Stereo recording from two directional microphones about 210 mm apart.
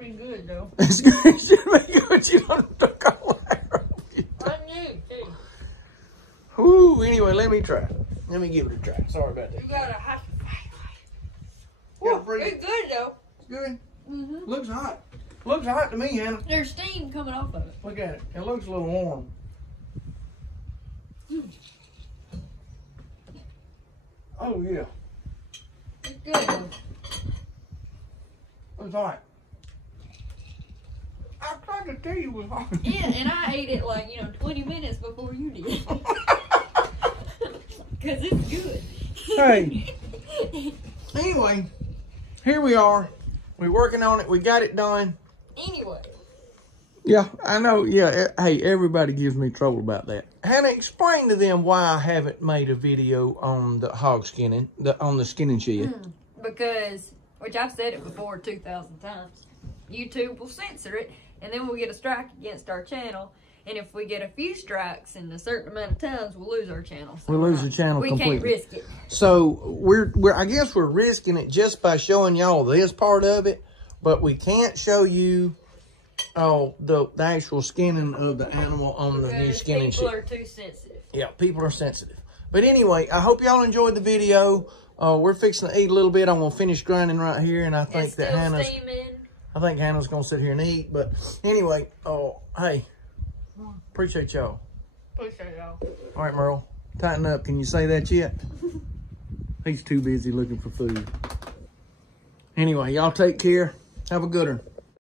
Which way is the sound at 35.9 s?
Centre (ahead or behind).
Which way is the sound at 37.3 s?
30° right (ahead or behind).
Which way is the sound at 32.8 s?
30° right (ahead or behind).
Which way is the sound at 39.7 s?
30° right (ahead or behind).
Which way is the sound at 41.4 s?
20° left (ahead or behind).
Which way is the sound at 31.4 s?
10° right (ahead or behind).